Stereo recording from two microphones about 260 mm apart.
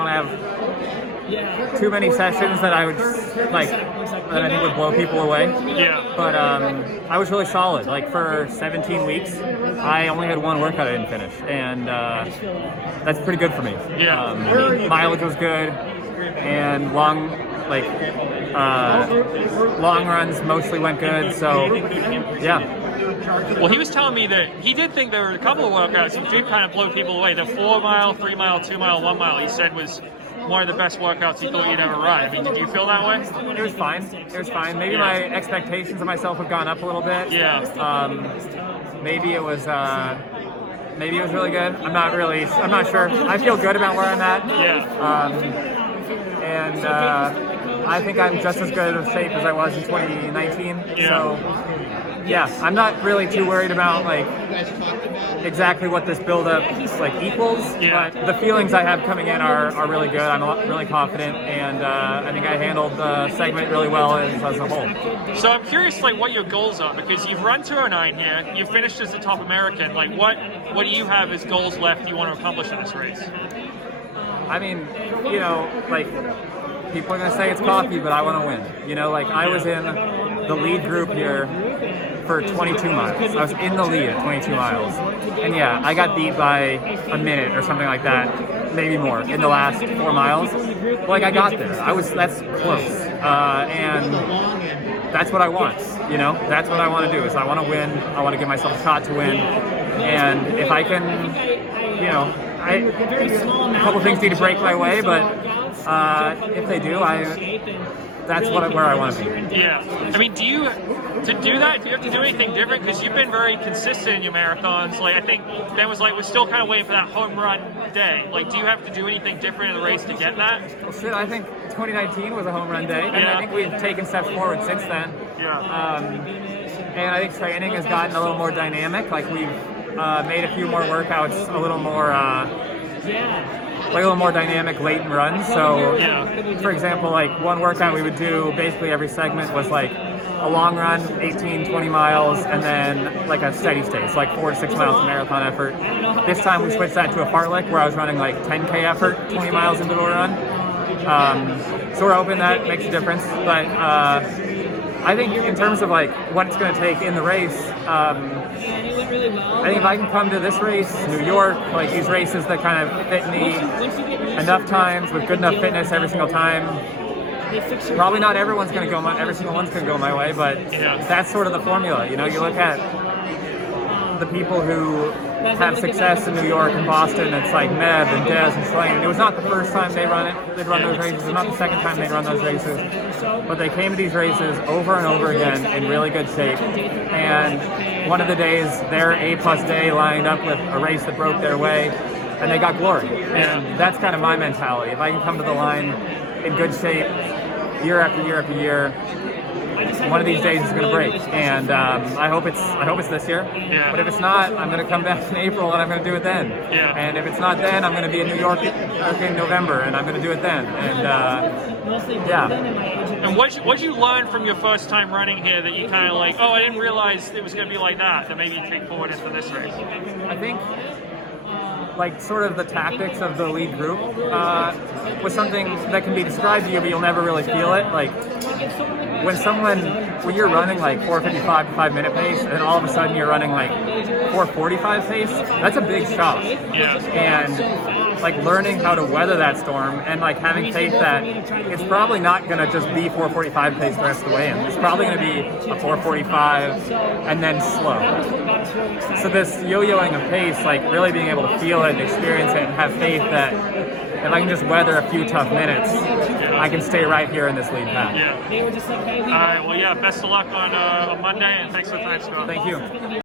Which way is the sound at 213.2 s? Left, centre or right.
Right.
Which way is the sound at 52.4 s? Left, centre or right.
Centre.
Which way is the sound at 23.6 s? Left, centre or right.
Right.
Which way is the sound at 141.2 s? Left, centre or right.
Left.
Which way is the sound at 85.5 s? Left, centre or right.
Centre.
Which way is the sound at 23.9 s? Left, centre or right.
Centre.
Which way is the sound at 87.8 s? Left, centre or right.
Centre.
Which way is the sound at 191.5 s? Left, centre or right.
Centre.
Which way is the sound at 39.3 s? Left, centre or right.
Centre.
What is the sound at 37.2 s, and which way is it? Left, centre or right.
A man's voice, centre.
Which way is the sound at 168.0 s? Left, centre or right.
Centre.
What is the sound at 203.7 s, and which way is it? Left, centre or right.
A man's voice, centre.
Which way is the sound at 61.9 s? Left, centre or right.
Centre.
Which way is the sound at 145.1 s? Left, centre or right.
Centre.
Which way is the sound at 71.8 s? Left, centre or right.
Centre.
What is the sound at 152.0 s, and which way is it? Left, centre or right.
A man's voice, centre.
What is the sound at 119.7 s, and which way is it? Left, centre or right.
A man's voice, centre.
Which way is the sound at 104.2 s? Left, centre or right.
Centre.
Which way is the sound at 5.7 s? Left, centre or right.
Right.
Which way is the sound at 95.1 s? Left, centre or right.
Centre.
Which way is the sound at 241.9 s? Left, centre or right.
Centre.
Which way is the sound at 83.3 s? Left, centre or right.
Centre.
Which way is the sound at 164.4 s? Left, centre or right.
Centre.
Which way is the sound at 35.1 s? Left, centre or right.
Centre.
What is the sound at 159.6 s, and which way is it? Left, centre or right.
A man's voice, centre.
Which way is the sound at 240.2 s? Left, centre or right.
Centre.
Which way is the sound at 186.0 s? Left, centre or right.
Centre.